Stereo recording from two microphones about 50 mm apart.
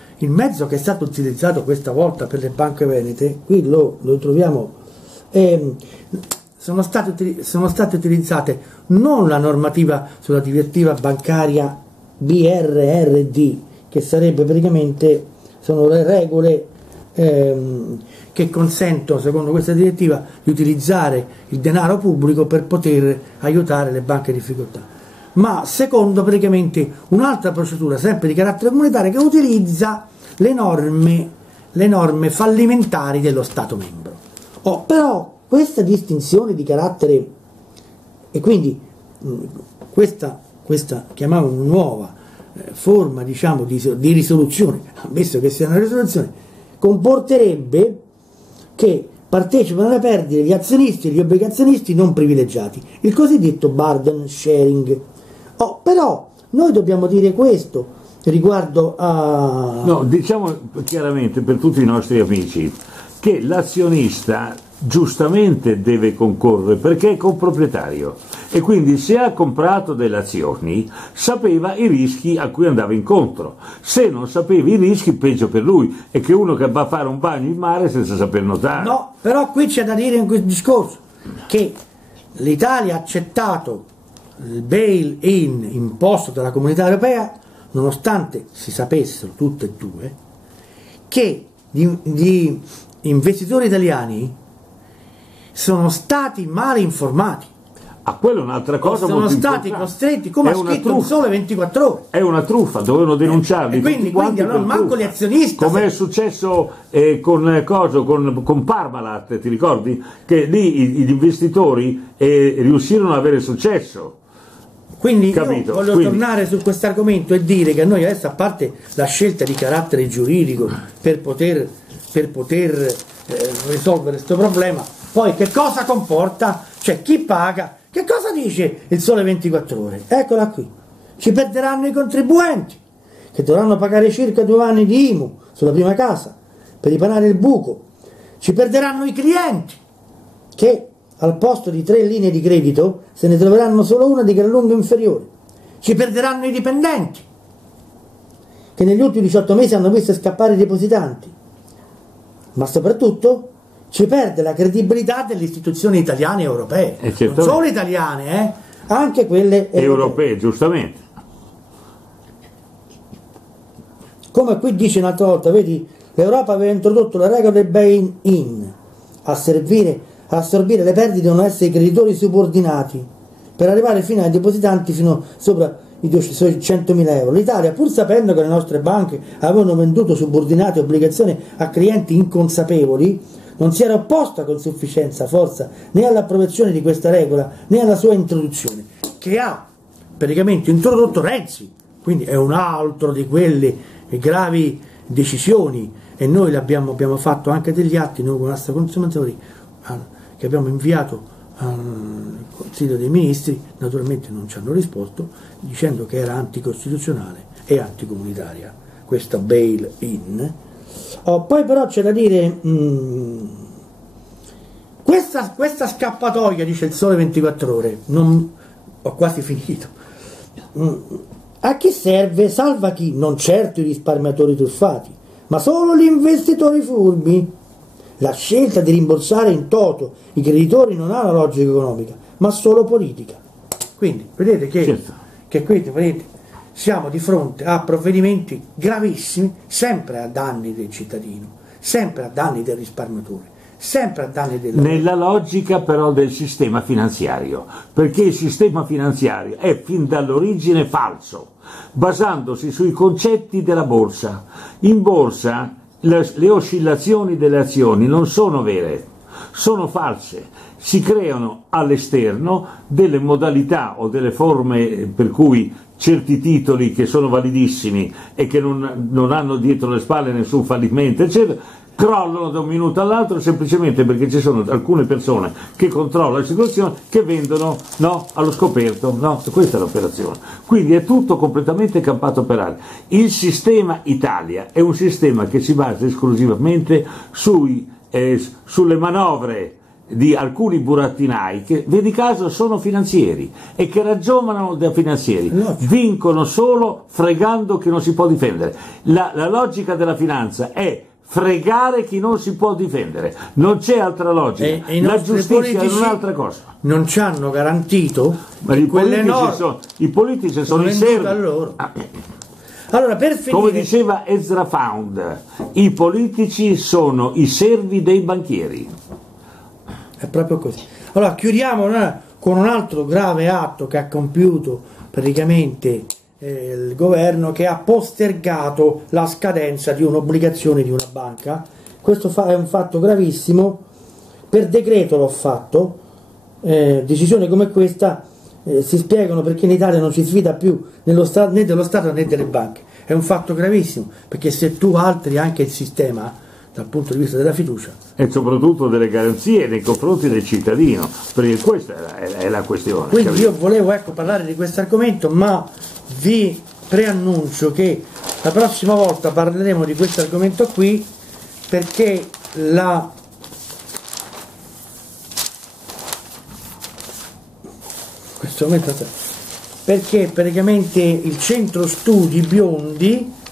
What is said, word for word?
Il mezzo che è stato utilizzato questa volta per le banche venete, qui lo, lo troviamo, eh, sono, state, sono state utilizzate non la normativa sulla direttiva bancaria B R R D, che sarebbe praticamente, sono le regole ehm, che consentono, secondo questa direttiva, di utilizzare il denaro pubblico per poter aiutare le banche in difficoltà, ma secondo praticamente un'altra procedura sempre di carattere comunitario che utilizza le norme, le norme fallimentari dello Stato membro. Oh, però questa distinzione di carattere, e quindi mh, questa, questa chiamiamo nuova eh, forma, diciamo, di, di risoluzione, ammesso che sia una risoluzione, comporterebbe che partecipano alle perdite gli azionisti e gli obbligazionisti non privilegiati, il cosiddetto burden sharing. Oh, però noi dobbiamo dire questo riguardo a... No, diciamo chiaramente per tutti i nostri amici che l'azionista giustamente deve concorrere perché è coproprietario e quindi se ha comprato delle azioni sapeva i rischi a cui andava incontro. Se non sapeva i rischi, peggio per lui, è che uno che va a fare un bagno in mare senza saper nuotare. No, però qui c'è da dire in questo discorso che l'Italia ha accettato il bail-in imposto dalla Comunità Europea nonostante si sapessero tutte e due che gli, gli investitori italiani sono stati male informati. Ah, quella è un'altra cosa. Sono molto stati importante. Costretti, come ha scritto il Sole ventiquattro ore. È una truffa, dovevano denunciarli. E quindi, quindi allora manco gli azionisti. Come è successo eh, con, cosa, con, con Parmalat, ti ricordi? Che lì gli investitori eh, riuscirono ad avere successo. Quindi Capito? io voglio Quindi. tornare su questo argomento e dire che noi adesso, a parte la scelta di carattere giuridico per poter, per poter eh, risolvere questo problema, poi che cosa comporta? Cioè chi paga? Che cosa dice il Sole ventiquattro ore? Eccola qui. Ci perderanno i contribuenti, che dovranno pagare circa due anni di I M U sulla prima casa per riparare il buco. Ci perderanno i clienti, che al posto di tre linee di credito se ne troveranno solo una di gran lunga inferiore. Ci perderanno i dipendenti, che negli ultimi diciotto mesi hanno visto scappare i depositanti. Ma soprattutto ci perde la credibilità delle istituzioni italiane e europee. E certo, non solo italiane, eh? anche quelle europee. europee, giustamente. Come qui dice un'altra volta, vedi, l'Europa aveva introdotto la regola del bail-in a servire a assorbire le perdite devono essere i creditori subordinati per arrivare fino ai depositanti fino sopra i centomila euro. L'Italia, pur sapendo che le nostre banche avevano venduto subordinate obbligazioni a clienti inconsapevoli, non si era opposta con sufficienza forza né all'approvazione di questa regola né alla sua introduzione, che ha praticamente introdotto Renzi. Quindi è un altro di quelle gravi decisioni, e noi l'abbiamo abbiamo fatto anche degli atti, noi con la nostra consumatori, che abbiamo inviato al Consiglio dei Ministri, naturalmente non ci hanno risposto, dicendo che era anticostituzionale e anticomunitaria questa bail-in. Oh, poi però c'è da dire, mh, questa, questa scappatoia, dice il Sole ventiquattro Ore, non, ho quasi finito, mh, a chi serve? Salva chi? Non certo i risparmiatori truffati, ma solo gli investitori furbi. La scelta di rimborsare in toto i creditori non ha una logica economica, ma solo politica. Quindi vedete che, certo. che qui vedete, siamo di fronte a provvedimenti gravissimi, sempre a danni del cittadino, sempre a danni del risparmiatore, sempre a danni del... Nella logica però del sistema finanziario, perché il sistema finanziario è fin dall'origine falso, basandosi sui concetti della borsa. In borsa le, le oscillazioni delle azioni non sono vere, sono false. Si creano all'esterno delle modalità o delle forme per cui certi titoli che sono validissimi e che non, non hanno dietro le spalle nessun fallimento, eccetera, crollano da un minuto all'altro semplicemente perché ci sono alcune persone che controllano la situazione, che vendono no, allo scoperto, no? Questa è l'operazione. Quindi è tutto completamente campato per aria. Il sistema Italia è un sistema che si basa esclusivamente sui, eh, sulle manovre di alcuni burattinai che, vedi caso, sono finanzieri e che ragionano da finanzieri, vincono solo fregando chi non si può difendere. La, la logica della finanza è fregare chi non si può difendere, non c'è altra logica. E, e la giustizia è un'altra cosa. Non ci hanno garantito ma i politici, norme, sono, i politici sono i servi. Ah. Allora, per finire... Come diceva Ezra Pound, i politici sono i servi dei banchieri. È proprio così. Allora chiudiamo eh, con un altro grave atto che ha compiuto praticamente eh, il governo, che ha postergato la scadenza di un'obbligazione di una banca. Questo fa è un fatto gravissimo, per decreto l'ho fatto. Eh, decisioni come questa eh, si spiegano perché in Italia non si sfida più nello sta né dello Stato né delle banche. È un fatto gravissimo, perché se tu altri anche il sistema dal punto di vista della fiducia e soprattutto delle garanzie nei confronti del cittadino, perché questa è, è la questione. Quindi capito? Io volevo ecco, parlare di questo argomento, ma vi preannuncio che la prossima volta parleremo di questo argomento qui, perché la questo momento perché praticamente il centro studi Biondi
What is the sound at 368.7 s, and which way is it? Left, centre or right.
Speech, right.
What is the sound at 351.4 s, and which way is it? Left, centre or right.
Speech, centre.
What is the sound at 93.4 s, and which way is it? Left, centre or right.
A man's voice, centre.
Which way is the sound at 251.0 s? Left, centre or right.
Right.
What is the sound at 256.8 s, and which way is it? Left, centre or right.
Speech, right.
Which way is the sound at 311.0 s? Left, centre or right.
Centre.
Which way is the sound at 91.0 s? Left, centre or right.
Centre.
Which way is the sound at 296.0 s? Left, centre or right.
Right.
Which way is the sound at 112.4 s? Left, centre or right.
Centre.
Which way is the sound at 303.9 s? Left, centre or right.
Right.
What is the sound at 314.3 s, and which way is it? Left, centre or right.
Speech, right.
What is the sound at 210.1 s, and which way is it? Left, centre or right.
Speech, centre.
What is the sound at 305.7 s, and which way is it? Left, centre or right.
Speech, centre.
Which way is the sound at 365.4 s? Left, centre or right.
Centre.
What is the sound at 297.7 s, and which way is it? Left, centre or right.
Speech, right.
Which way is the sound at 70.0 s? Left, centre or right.
Centre.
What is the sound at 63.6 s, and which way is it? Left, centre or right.
Speech, right.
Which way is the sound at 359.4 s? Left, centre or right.
Centre.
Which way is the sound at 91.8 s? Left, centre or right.
Centre.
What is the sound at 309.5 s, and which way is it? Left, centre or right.
Speech, right.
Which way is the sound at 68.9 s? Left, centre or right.
Centre.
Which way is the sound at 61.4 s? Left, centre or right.
Right.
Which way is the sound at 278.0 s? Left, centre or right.
Right.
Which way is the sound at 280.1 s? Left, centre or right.
Right.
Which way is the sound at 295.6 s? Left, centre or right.
Centre.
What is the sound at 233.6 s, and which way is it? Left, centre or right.
Speech, centre.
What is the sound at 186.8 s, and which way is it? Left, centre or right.
Speech, centre.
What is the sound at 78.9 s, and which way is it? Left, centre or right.
Speech, centre.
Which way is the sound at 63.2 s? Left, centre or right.
Centre.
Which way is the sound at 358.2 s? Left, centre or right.
Right.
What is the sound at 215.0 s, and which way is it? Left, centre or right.
Speech, centre.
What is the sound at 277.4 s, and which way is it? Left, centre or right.
Speech, centre.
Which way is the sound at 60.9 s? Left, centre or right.
Right.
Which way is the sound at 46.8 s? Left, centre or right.
Centre.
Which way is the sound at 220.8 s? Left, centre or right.
Centre.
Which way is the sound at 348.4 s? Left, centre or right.
Centre.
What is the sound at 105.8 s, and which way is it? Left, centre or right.
A man's voice, centre.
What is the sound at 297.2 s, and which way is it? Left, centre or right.
Speech, centre.